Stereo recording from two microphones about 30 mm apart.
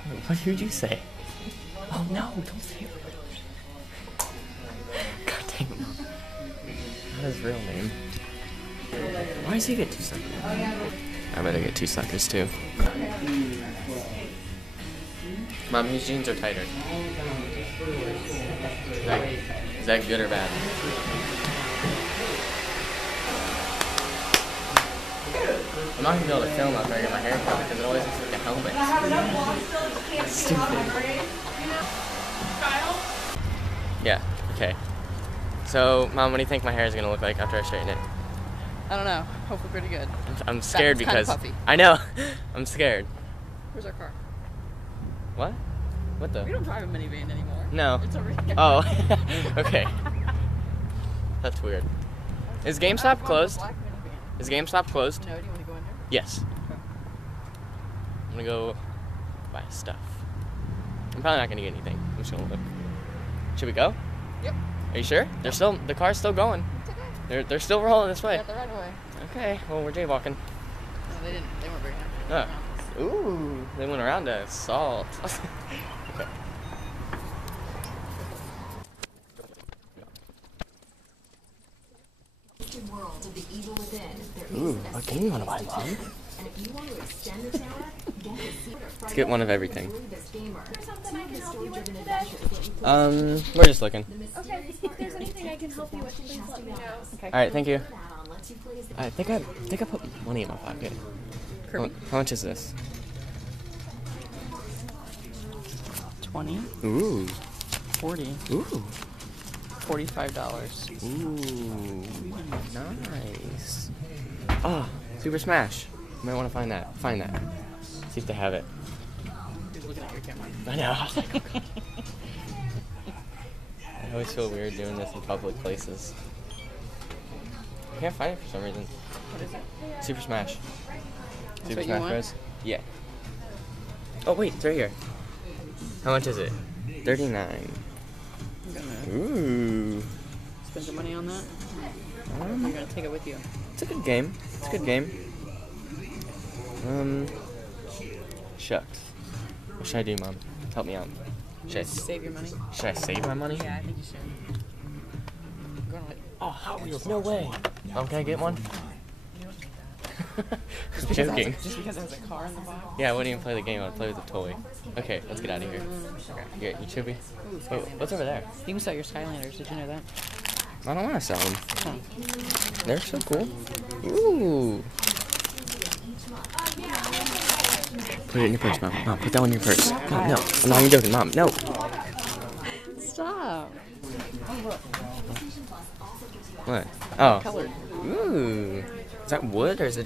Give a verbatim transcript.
What did you say? Oh no, don't say it. God dang it. Not his real name. Why does he get two suckers? I better get two suckers too. Mom, whose jeans are tighter? Is that, is that good or bad? I'm not gonna be able to film after I get my hair cut because it always looks like a helmet. Stupid. Yeah, okay. So, Mom, what do you think my hair is gonna look like after I straighten it? I don't know. Hopefully pretty good. I'm, I'm scared because... kind of puffy. I know. I'm scared. Where's our car? What? What the? We don't drive a minivan anymore. No. It's over here. Oh. Okay. That's weird. Is GameStop closed? Is GameStop closed? No, do you want to go in there? Yes. Okay. I'm gonna go buy stuff. I'm probably not gonna get anything. I'm just gonna look. Should we go? Yep. Are you sure? They're still, the car's still going. It's okay. They're, they're still rolling this way. Yeah, the right way. Okay, well, we're jaywalking. No, they didn't, they weren't very happy. Oh. Ooh, they went around us. Salt. Okay. World of the evil within. There Ooh, is what game you want to buy, Mom? And if you want to extend the tower, get Let's get one of everything. Um, we're just looking. Okay, if there's anything I can help you with, please let me know. Okay. Alright, thank you. I think I, I think I put money in my pocket. How, how much is this? twenty. Ooh. forty. Ooh. forty-five dollars. Ooh, nice. Oh, Super Smash. You might want to find that. Find that. See if they have it. He's looking at your camera. I know. I was like, oh God. I always feel weird doing this in public places. I can't find it for some reason. What is it? Super Smash. That's Super Smash Bros. Yeah. Oh wait, it's right here. How much is it? thirty-nine. Ooh. Spend some money on that? Um, You're gonna take it with you. It's a good game. It's a good game. Um, shucks. What should I do, Mom? Help me out. Should I save your money? Should I save my money? Yeah, I think you should. I'm going to like, oh, Hot Wheels, no way. Mom, can I get one? You don't need that. Just because joking. A, just because there's a car in the box? Yeah, I wouldn't even play the game. I'd play with the toy. Okay, let's get out of here. Okay, here, you should be. Ooh, wait, what's over there? You can sell your Skylanders. Did you know that? I don't want to sell them. Huh. They're so cool. Ooh. Put it in your purse, Mom. Mom, put that one in your purse. Mom, no. I'm not even joking, Mom. No. Stop. What? Oh. Ooh. Is that wood or is it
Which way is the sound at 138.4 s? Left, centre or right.
Centre.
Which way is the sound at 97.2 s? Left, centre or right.
Centre.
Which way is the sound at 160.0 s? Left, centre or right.
Centre.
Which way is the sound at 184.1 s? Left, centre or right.
Centre.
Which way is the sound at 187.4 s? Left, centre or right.
Centre.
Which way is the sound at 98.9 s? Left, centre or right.
Centre.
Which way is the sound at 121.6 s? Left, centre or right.
Centre.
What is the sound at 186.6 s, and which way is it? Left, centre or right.
Music, centre.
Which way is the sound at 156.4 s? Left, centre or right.
Centre.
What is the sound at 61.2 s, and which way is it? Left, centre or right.
Speech, centre.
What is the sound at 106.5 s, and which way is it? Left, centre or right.
Speech, centre.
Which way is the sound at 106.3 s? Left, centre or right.
Centre.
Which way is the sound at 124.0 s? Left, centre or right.
Centre.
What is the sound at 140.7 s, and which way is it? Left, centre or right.
Speech, centre.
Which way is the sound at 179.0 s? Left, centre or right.
Centre.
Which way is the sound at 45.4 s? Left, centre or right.
Centre.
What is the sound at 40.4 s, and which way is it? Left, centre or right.
Speech, centre.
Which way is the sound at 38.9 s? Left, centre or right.
Centre.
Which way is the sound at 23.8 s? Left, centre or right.
Centre.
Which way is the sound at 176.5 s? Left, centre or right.
Centre.